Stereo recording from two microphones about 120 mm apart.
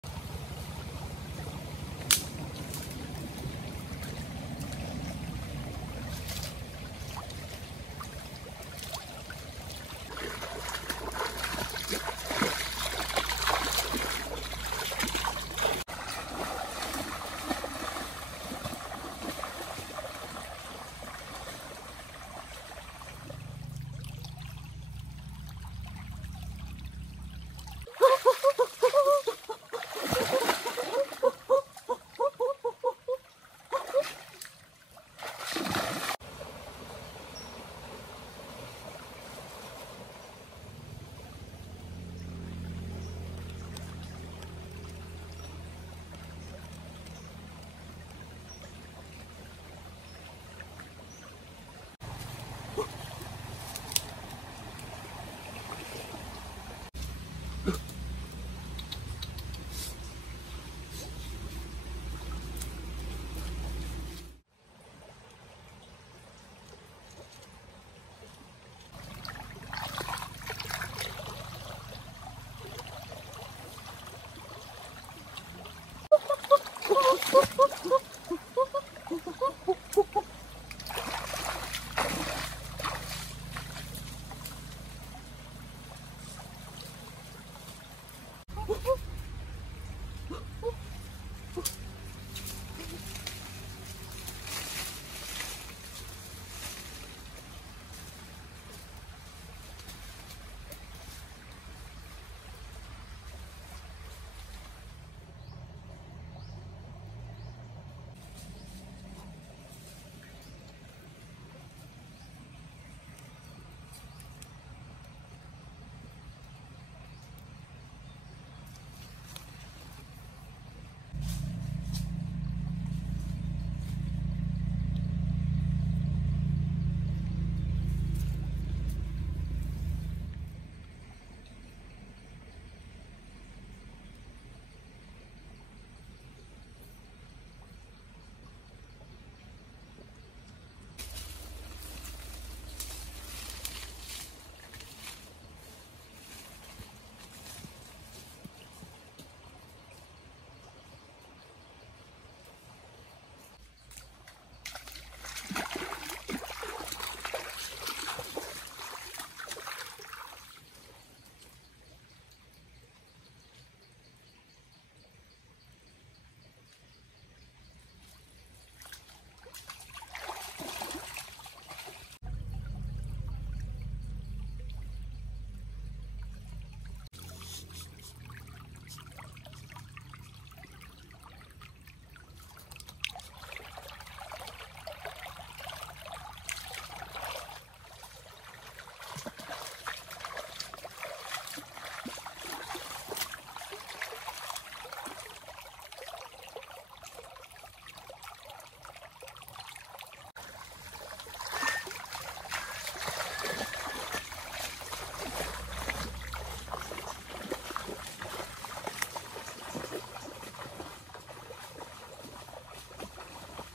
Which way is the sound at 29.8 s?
15° right (ahead or behind).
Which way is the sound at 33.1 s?
10° left (ahead or behind).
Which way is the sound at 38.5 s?
25° left (ahead or behind).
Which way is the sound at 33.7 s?
Centre (ahead or behind).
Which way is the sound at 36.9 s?
25° left (ahead or behind).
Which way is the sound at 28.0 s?
Centre (ahead or behind).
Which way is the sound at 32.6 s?
Centre (ahead or behind).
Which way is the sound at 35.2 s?
Centre (ahead or behind).